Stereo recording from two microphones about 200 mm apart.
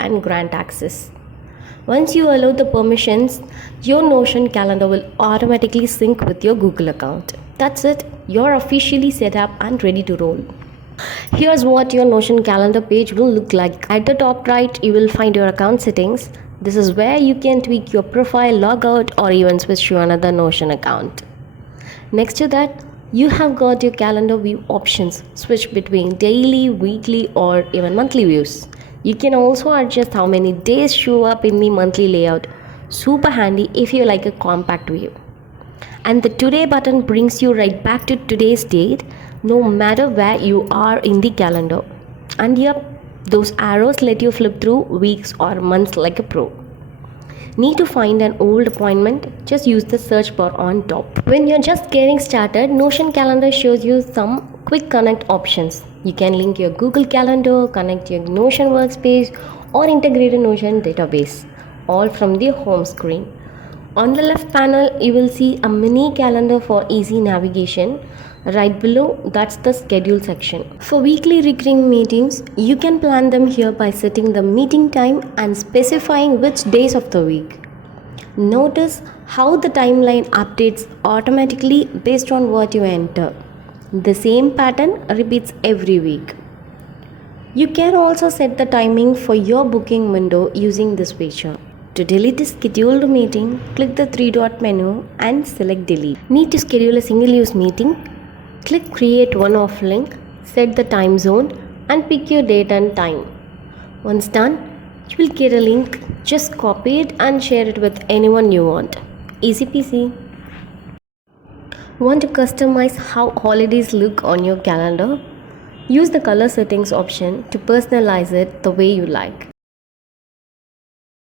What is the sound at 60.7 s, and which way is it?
A woman's voice, 55° right (ahead or behind).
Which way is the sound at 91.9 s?
75° right (ahead or behind).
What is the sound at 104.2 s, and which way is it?
A woman's voice, 75° right (ahead or behind).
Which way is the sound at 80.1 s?
55° right (ahead or behind).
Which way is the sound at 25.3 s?
70° right (ahead or behind).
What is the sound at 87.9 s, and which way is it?
A woman's voice, 40° right (ahead or behind).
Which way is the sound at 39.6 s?
65° right (ahead or behind).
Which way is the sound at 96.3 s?
75° right (ahead or behind).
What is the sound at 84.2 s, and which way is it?
A woman's voice, 65° right (ahead or behind).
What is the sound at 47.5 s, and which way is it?
A woman's voice, 65° right (ahead or behind).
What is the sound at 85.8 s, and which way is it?
A woman's voice, 40° right (ahead or behind).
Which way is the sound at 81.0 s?
65° right (ahead or behind).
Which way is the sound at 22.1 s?
70° right (ahead or behind).